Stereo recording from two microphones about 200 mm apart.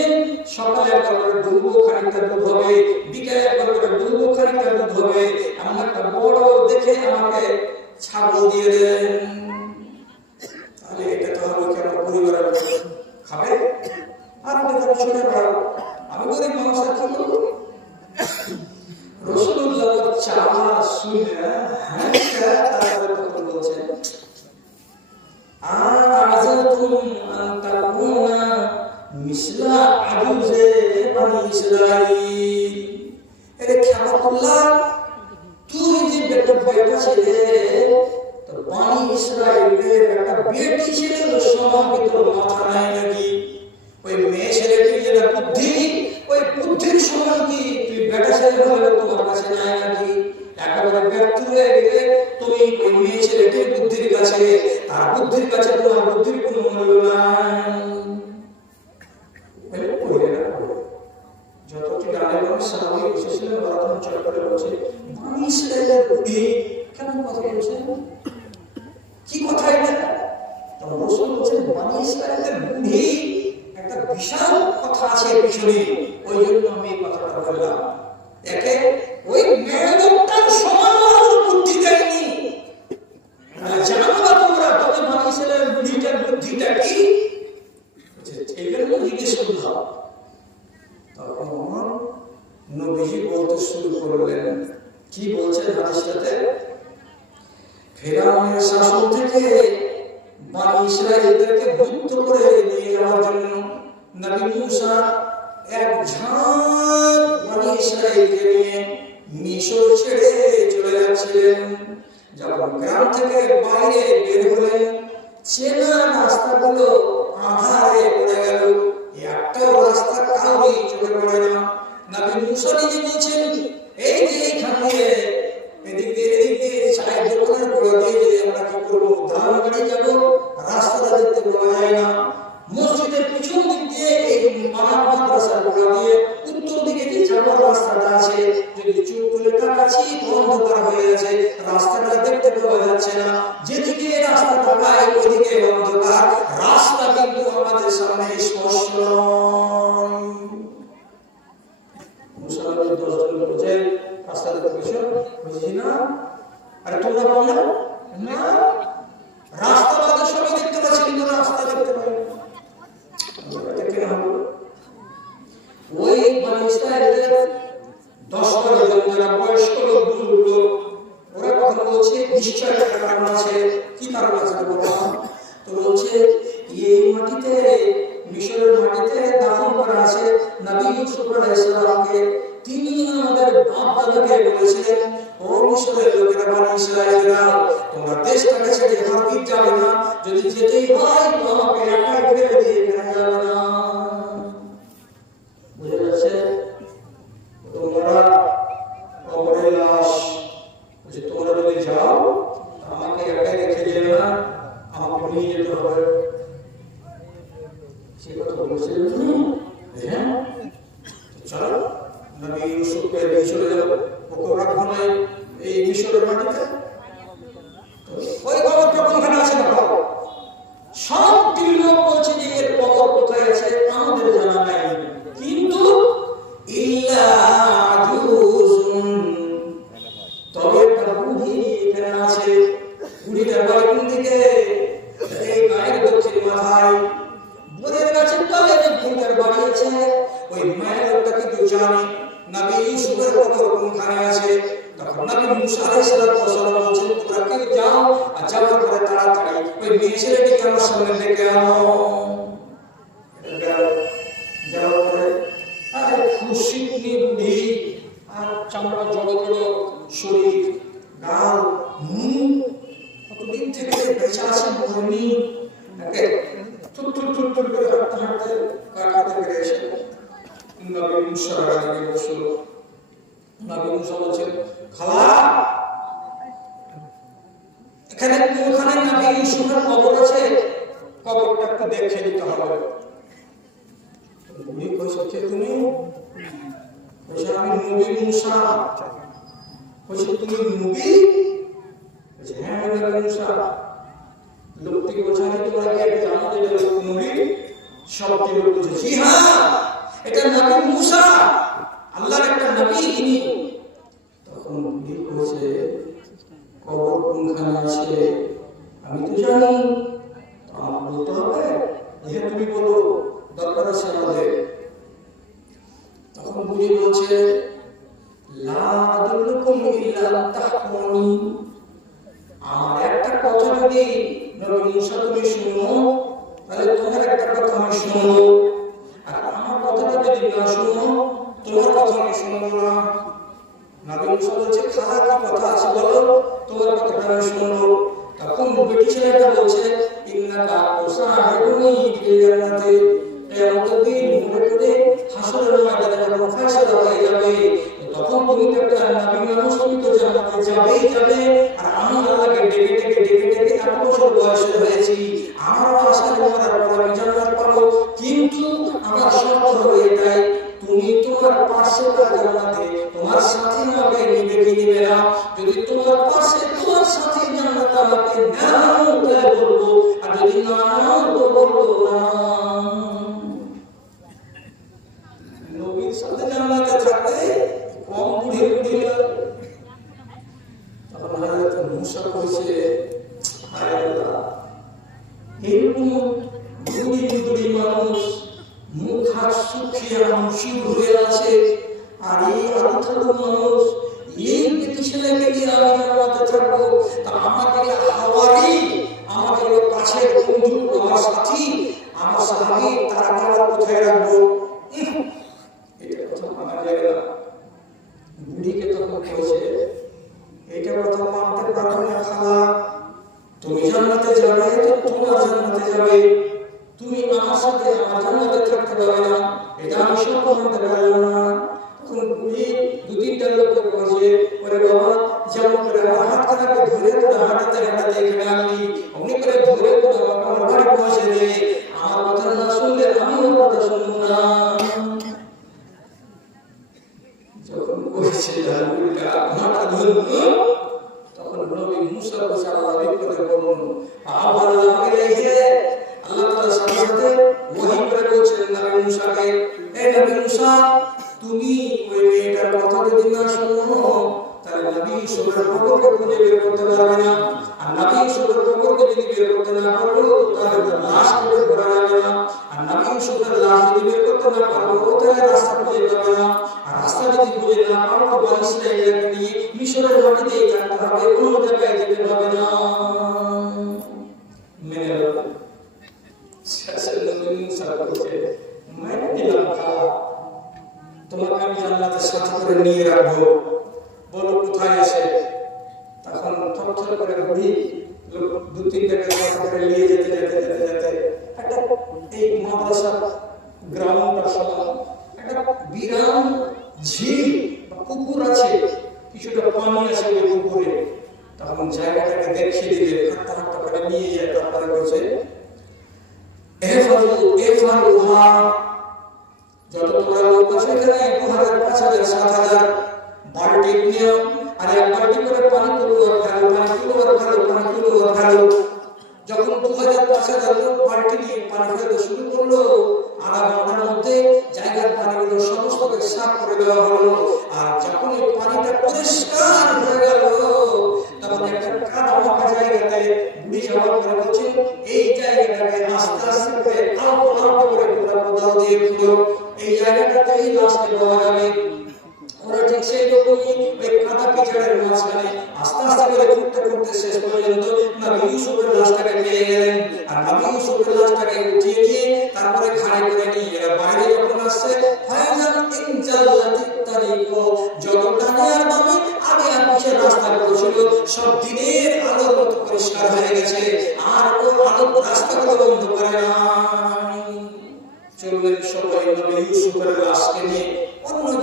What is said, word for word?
সকালে করে দুধ খানিকটা দুধ হবে, বিকেলে করে দুধ খানিকটা দুধ হবে। এমন একটা বড় দেখে আমাকে ছাগল দিয়ে দেন, তাহলে এটা তো হবে কি আমার পরিবারের খাবে। আর আমি শুনে পড়াবো, আমি গরিব মানুষ আর কি করবো। রাসূলুল্লাহ চাওয়া শুনে হ্যাঁ তারপরে তখন বলছেন আযাতুম আন তাকুনা মিসলা আজুজে বনি ইসরাঈল। এরে খাবাতুল্লাহ, তুই যে বেটা বেটা ছিলে, তো বনি ইসরাঈলের একটা বেটি ছিল, সমাপিত মাথা নাই নাকি? ওই মেয়ে ছেলেটি যেটা বুদ্ধি, ওই বুদ্ধির সমান কি তুই বেটা ছেলে হলে তোমার কাছে নাই নাকি? একেবারে ব্যর্থ হয়ে গেলে তুমি ওই মেয়ে ছেলেটির বুদ্ধির কাছে, তার বুদ্ধির কাছে তোমার বুদ্ধির কোনো মূল্য নাই। যতটি আলেম সাহাবী এসেছিলেন তারা তখন চটপটে বলছে, বনি ইসরাঈলের বুদ্ধি কেমন কথা বলছে, কি কথা এটা? তখন রাসূল বলছেন, বনি ইসরাঈলের বুদ্ধি একটা বিশাল কথা আছে পিছনে, ওই জন্য আমি এই কথাটা বললাম। একে ওই মেয়েটার সমান বুদ্ধি দেয়নি, জানো না তোমরা তবে বনি ইসরাঈলের বুদ্ধিটার বুদ্ধিটা কি? এই জন্য জিজ্ঞেস করলাম। তখন নবীজি বলতে শুরু করলেন, কি বলছেন হাদিসটাতে? ফিরআউনের শাসন থেকে বনি ইসরাঈলদেরকে মুক্ত করে নিয়ে যাওয়ার জন্য নবী মুসা এক ঝাঁক বনি ইসরাঈলকে নিয়ে মিশর ছেড়ে চলে যাচ্ছিলেন। যখন গ্রাম থেকে বাইরে বের হলেন, চেনা রাস্তাগুলো আঁধারে পড়ে গেল, একটাও রাস্তা কাউই চোখে পড়ে না। নবী মুসা নিজে বলছেন, এই যে এইখানে এদিক দিয়ে এদিক দিয়ে চায়ের দোকানের পড়ে দিয়ে আমরা কি করবো, ধান গাড়ি যাবো, রাস্তাটা দেখতে পাওয়া যায় না। মসজিদের পিছন দিক দিয়ে এই মাদ্রাসার পড়ে দিয়ে উত্তর দিকে যে যাওয়ার রাস্তাটা আছে, যদি চুপ করে তাকাচ্ছি অন্ধকার হয়ে গেছে, রাস্তাটা দেখতে পাওয়া যাচ্ছে না। যেদিকে রাস্তা তাকাই ওইদিকে অন্ধকার, রাস্তা কিন্তু আমাদের সামনে স্পষ্ট নয়। মুসলমানদের দশজন বলছে রাস্তা দেখতে পেয়েছো? বুঝি না। আরে তোমরা পাও না? না, রাস্তা বাদে সবাই দেখতে পাচ্ছি, কিন্তু রাস্তা দেখতে পাই ওই মানুষটার দশ বারো জন যারা বয়স্ক লোক বুজুর্গ ওরা কথা বলছে নিশ্চয় একটা কারণ আছে। কি কারণ আছে তো বলছে এই মাটিতে মিশরের মাটিতে দাফন করা আছে নবী ইউসুফ আলাইহিস সালামকে। তিনি আমাদের বাপ দাদাকে বলেছিলেন ও মিশরের লোকেরা বনি ইসরায়েলরা তোমরা দেশটাকে ছেড়ে হারকিত যাবে না, যদি যেতেই হয় তো আমাকে একাই ফেলে দিয়ে এখানে যাবে না। বুঝে যাচ্ছে তোমরা কবরের লাশ যে তোমরা যদি যাও আমাকে একাই রেখে যেও না, আমাকে নিয়ে যেতে হবে। সে কথা বলেছিলেন হ্যাঁ চলো নবী ইউসুফকে নিয়ে চলে যাবো, ওকে রাখবো না এই মিশরের মাটিতে। ওই কবর যখন ওখানে আছে না সব লোক বলছে যে এর কবর কোথায় আছে আমাদের জানা নাই, কিন্তু তবে একটা বুড়ি এখানে আছে। বুড়িটার বাড়ি কোন দিকে? এই গায়ের দক্ষিণ মাথায় বুড়ির কাছে তলে যে বুড়িটার বাড়ি আছে ওই মায়ের লোকটা কিন্তু জানে নবী ইউসুফের কবর কোনখানে আছে। তখন নবী মুসা আলাইহিস সালাম বলছেন তোমরা কেউ যাও আর যাওয়ার পরে তাড়াতাড়ি ওই মেয়ে ছেলেটিকে আমার সামনে ডেকে আনো। যাওয়ার পরে আরে খুশি নিয়ে বুড়ি আর চামড়া জড়ো জড়ো শরীর গাল মুখ কতদিন থেকে বেঁচে আছে মরনি, টুট টুট টুট টুট করে হাঁটতে হাঁটতে কাঁটাতে পেরে এসে নবী মুসার আগে বসল। নবী মুসা বলছেন খালা এখানে কোনখানে নবী ইউসুফের কবর আছে, কবরটা একটু দেখে দিতে হবে। বুড়ি কইছে কে তুমি? কইছে আমি নবী মুসা। কইছে তুমি নবী? কইছে হ্যাঁ আমি নবী মুসা। লোকটি বলছে তোমরা কি জানো যে নবী? সব কি লোক বলছে জি হ্যাঁ এটা নবী মুসা, আল্লাহর একটা নবী। ইনি তখন ভিড় করেছে কবর কোনখানে আছে আমি তো জানি, আমার বলতে হবে, এখানে তুমি বলো, দরকার আছে আমাদের। তখন বুঝে বলছে লা আদুল্লুকুম ইল্লা তাহমুনি, আমার একটা কথা যদি নবী মুসা তুমি শুনো তাহলে তোমার একটা কথা আমি শুনবো, আর আমার কথাটা যদি না শুনো তোমার কথা আমি শুনবো না। নবী মুসা বলছে খালা কি কথা আছে বলো, তোমার কথাটা আমি শুনবো। তখন বেটি ছেলেটা বলছে ইন্নাকা তুসাহিবুনি ফিল জান্নাতি, কিয়ামতের দিন মনে করে হাসরের ময়দানে যখন ফয়সালা হয়ে যাবে তখন তুমি তো একটা নবী মানুষ, তুমি তো জান্নাতে যাবেই যাবে। আর আমি আল্লাহকে ডেকে ডেকে ডেকে ডেকে এত বছর বয়সে হয়েছি, আমার আশা মরার পর আমি জান্নাত পাবো, কিন্তু আমার শর্ত হলো এটাই, তুমি তোমার পাশে জান্নাতে তোমার সাথে আমাকে নিবে কি নিবে না। যদি তোমার পাশে তোমার সাথে জান্নাত আমাকে নাও তাহলে বলবো, আর যদি না নাও তো বলবো না। নবীর সাথে জান্নাতে থাকতে কম বুড়ি বুড়ি তখন হযরত মুসা কইছে হায় আল্লাহ, এরকম বুড়ি বুড়ি মানুষ মুখ হাত শুকিয়ে আমসুর হয়ে আছে, আর এই আলথালু মানুষ এই বেটি ছেলেকে নিয়ে আমি জান্নাতে থাকবো, তা আমাকে হাওয়ারি আমাকে কাছে বন্ধু আমার সাথী আমার সাহাবী তারা আমার কোথায় রাখবো, এটা কথা মানা যায় না। বুড়িকে তখন কইছে এটা কথা মানতে পারবে না খালা, তুমি জান্নাতে যাবে তো তোমার জান্নাতে যাবে, তুমি আমার সাথে আমার জান্নাতে থাকতে পারবে না, এটা আমি সব মানতে পারলাম না। তখন বুড়ি দু তিনটা লোককে বলছে ওরে বাবা যেমন করে আমার হাতটাকে ধরে তোরা হাঁটাতে হাঁটাতে এখানে আনলি, অমনি করে ধরে তোরা আমার বাড়ি পৌঁছে দে, আমার কথা না শুনলে আমি ওর কথা শুনবো না। যখন কইছে উল্টা মাথা ধরলো তখন নবী মুসা বলছে আল্লাহ বিপদে পড়ল, আবার লাগে আল্লাহ তাআলা সাথে সাথে ওহী করে বলছেন নবী মুসাকে, হে নবী মুসা তুমি ওই মেয়েটার কথা যদি না শোনো তাহলে নবী ইউসুফের কবরকে খুঁজে বের করতে পারবে না, আর নবী ইউসুফের কবরকে যদি বের করতে না পারো তাহলে তার লাশ খুঁজে পাওয়া যাবে না, আর নবী ইউসুফের লাশ যদি বের করতে না পারো তাহলে রাস্তা খুঁজে পাবে না, আর রাস্তা যদি খুঁজে না পারো তো বনি ইসরাঈলকে নিয়ে মিশরের মাটিতে কাটতে হবে, কোনো জায়গায় যেতে হবে না। মেনে নাও শেষে নবী মুসা বলছে মেনে নিলাম খালা, তোমাকে আমি জান্নাতের সাথে করে নিয়ে রাখবো, বলো কোথায় আছে। তখন থরথর করে বুড়ি দু তিনটাকে কথা করে নিয়ে যেতে যেতে যেতে যেতে একটা এই মাদ্রাসার গ্রাউন্ডটা সমান একটা বিরাম ঝিল বা পুকুর আছে, কিছুটা পানি আছে ওই পুকুরে। তখন জায়গাটাকে দেখিয়ে দিলে হাঁটা হাঁটা করে নিয়ে যায়, তারপরে বলছে এফারু এফারুহা, যত তোমরা লোক আছে এখানে দু হাজার পাঁচ হাজার সাত হাজার বাল্টি নিয়ে আর এক বাল্টি করে পানি তুলো আর ফেলো, পানি তুলো আর ফেলো, পানি তুলো আর ফেলো। যখন দু হাজার পাঁচ হাজার লোক বাল্টি নিয়ে পানি ফেলতে শুরু করলো, আধা ঘন্টার মধ্যে জায়গার পানিগুলো সমস্তকে সাফ করে দেওয়া হলো, আর যখন এই পানিটা পরিষ্কার হয়ে গেল তখন একটা কাদা মাখা জায়গাতে বুড়ি জবাব করে বলছে এই জায়গাটাকে আস্তে আস্তে করে অল্প অল্প করে কোদাল দিয়ে খুঁড়ো, এই জায়গাটাতে এই লাশকে পাওয়া যাবে। ওরা ঠিক সেই রকমই ওই কাদা পিছড়ের মাঝখানে আস্তে আস্তে করে খুঁড়তে খুঁড়তে শেষ পর্যন্ত নবী ইউসুফের লাশটাকে পেয়ে গেলেন, আর নবী ইউসুফের লাশটাকে উঠিয়ে দিয়ে তারপরে ঘাড়ে করে নিয়ে এরা বাইরে যখন আসছে ফায়জান ইনজালাতিত তারিক, যত ডানে আর বামে আগে আর পিছে রাস্তাগুলো ছিল সব দিনের আলোর মতো পরিষ্কার হয়ে গেছে, আর ওই আলো রাস্তাগুলো বন্ধ করে না। চললেন সবাই নবী ইউসুফের লাশকে নিয়ে অন্য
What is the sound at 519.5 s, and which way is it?
A man's voice, 50° right (ahead or behind).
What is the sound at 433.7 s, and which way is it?
Mantra, 50° right (ahead or behind).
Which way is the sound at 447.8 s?
50° right (ahead or behind).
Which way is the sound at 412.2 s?
50° right (ahead or behind).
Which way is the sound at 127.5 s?
50° right (ahead or behind).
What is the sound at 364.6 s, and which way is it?
Chant, 50° right (ahead or behind).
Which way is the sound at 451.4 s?
50° right (ahead or behind).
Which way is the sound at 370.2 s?
50° right (ahead or behind).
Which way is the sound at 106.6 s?
50° right (ahead or behind).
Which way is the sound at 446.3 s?
50° right (ahead or behind).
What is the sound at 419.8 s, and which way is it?
A capella, 50° right (ahead or behind).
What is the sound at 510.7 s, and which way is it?
A man's voice, 50° right (ahead or behind).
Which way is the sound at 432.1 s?
50° right (ahead or behind).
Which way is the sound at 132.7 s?
50° right (ahead or behind).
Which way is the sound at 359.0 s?
50° right (ahead or behind).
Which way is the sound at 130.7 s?
50° right (ahead or behind).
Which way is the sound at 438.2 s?
50° right (ahead or behind).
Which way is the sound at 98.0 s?
50° right (ahead or behind).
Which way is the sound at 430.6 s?
50° right (ahead or behind).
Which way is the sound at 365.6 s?
50° right (ahead or behind).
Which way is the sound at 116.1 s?
50° right (ahead or behind).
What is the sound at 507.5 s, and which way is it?
Music, 50° right (ahead or behind).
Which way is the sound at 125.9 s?
50° right (ahead or behind).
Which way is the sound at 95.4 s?
50° right (ahead or behind).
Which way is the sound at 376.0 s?
50° right (ahead or behind).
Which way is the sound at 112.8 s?
50° right (ahead or behind).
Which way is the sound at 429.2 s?
50° right (ahead or behind).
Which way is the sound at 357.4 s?
50° right (ahead or behind).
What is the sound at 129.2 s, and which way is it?
Chant, 50° right (ahead or behind).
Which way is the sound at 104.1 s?
50° right (ahead or behind).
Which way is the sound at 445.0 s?
50° right (ahead or behind).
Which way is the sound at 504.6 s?
50° right (ahead or behind).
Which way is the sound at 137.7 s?
50° right (ahead or behind).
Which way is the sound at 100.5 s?
50° right (ahead or behind).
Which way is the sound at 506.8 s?
50° right (ahead or behind).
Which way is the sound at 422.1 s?
50° right (ahead or behind).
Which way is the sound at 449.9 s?
50° right (ahead or behind).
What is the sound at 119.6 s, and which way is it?
Speech, 50° right (ahead or behind).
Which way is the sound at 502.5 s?
55° right (ahead or behind).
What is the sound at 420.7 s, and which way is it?
Mantra, 50° right (ahead or behind).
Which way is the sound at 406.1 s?
50° right (ahead or behind).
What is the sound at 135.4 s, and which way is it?
Speech, 50° right (ahead or behind).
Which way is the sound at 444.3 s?
50° right (ahead or behind).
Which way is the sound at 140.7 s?
50° right (ahead or behind).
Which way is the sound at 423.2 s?
50° right (ahead or behind).